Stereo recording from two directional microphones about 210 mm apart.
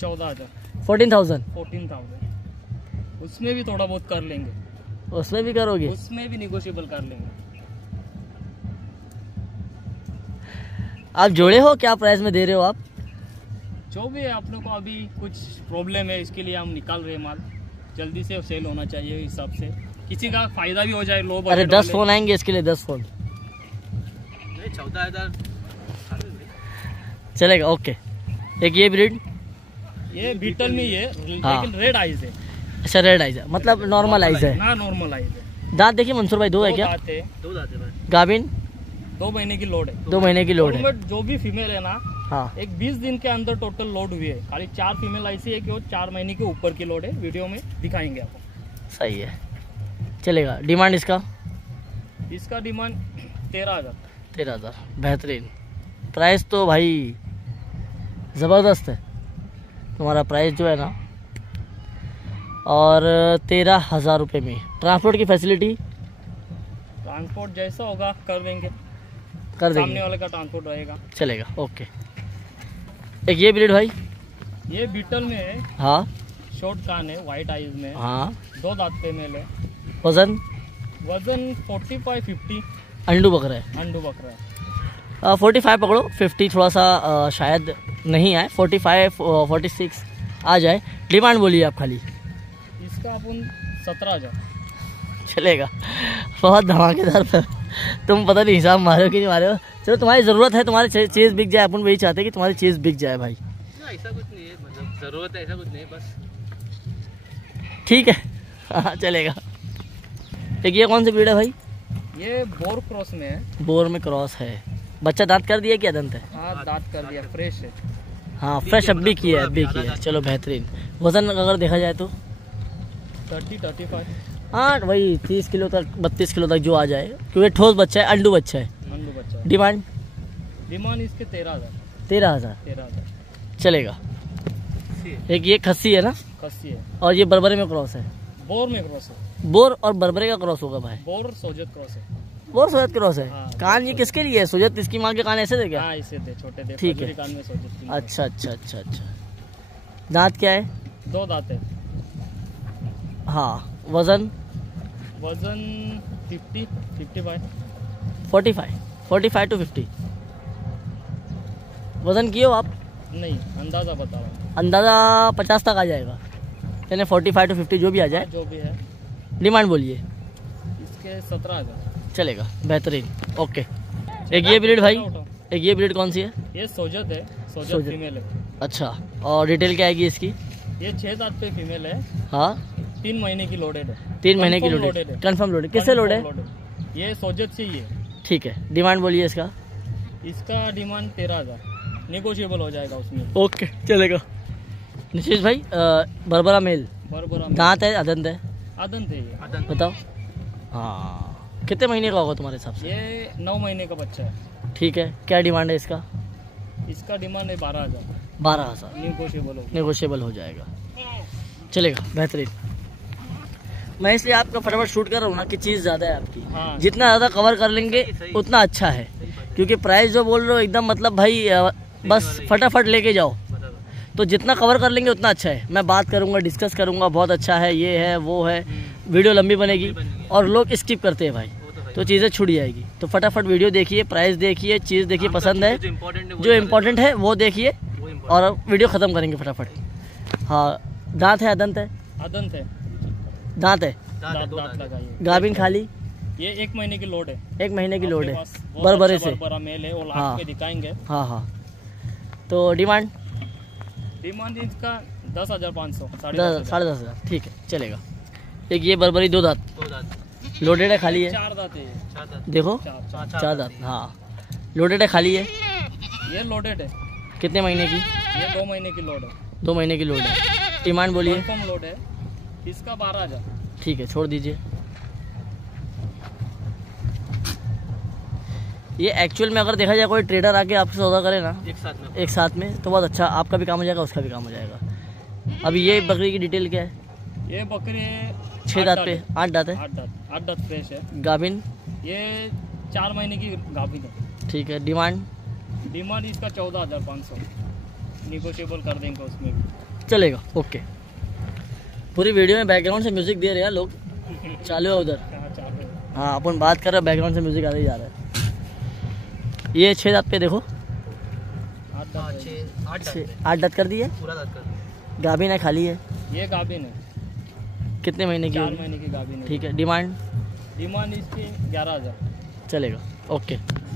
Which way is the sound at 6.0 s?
45° left (ahead or behind).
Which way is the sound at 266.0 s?
30° left (ahead or behind).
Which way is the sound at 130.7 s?
40° left (ahead or behind).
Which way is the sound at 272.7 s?
45° left (ahead or behind).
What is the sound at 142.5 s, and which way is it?
Speech, 15° right (ahead or behind).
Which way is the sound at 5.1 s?
10° left (ahead or behind).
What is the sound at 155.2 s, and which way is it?
Speech, 40° left (ahead or behind).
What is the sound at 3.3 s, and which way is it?
Speech, 45° left (ahead or behind).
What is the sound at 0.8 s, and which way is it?
Speech, 10° left (ahead or behind).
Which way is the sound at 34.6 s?
50° left (ahead or behind).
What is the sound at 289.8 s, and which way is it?
Speech, 40° left (ahead or behind).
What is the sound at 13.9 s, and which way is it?
A man's voice, 40° left (ahead or behind).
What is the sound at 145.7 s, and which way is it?
Speech, 40° left (ahead or behind).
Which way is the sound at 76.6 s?
40° left (ahead or behind).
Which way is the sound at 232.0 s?
5° left (ahead or behind).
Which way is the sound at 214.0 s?
15° left (ahead or behind).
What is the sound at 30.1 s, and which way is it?
Speech, 40° left (ahead or behind).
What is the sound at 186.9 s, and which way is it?
Speech, 40° left (ahead or behind).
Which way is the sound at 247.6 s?
10° left (ahead or behind).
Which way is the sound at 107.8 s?
10° right (ahead or behind).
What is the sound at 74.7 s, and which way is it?
Speech, 45° left (ahead or behind).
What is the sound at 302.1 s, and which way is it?
Speech, 15° left (ahead or behind).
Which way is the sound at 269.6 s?
5° right (ahead or behind).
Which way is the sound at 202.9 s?
45° left (ahead or behind).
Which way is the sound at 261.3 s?
50° left (ahead or behind).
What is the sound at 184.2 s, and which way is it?
Speech, 5° right (ahead or behind).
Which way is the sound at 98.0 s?
5° right (ahead or behind).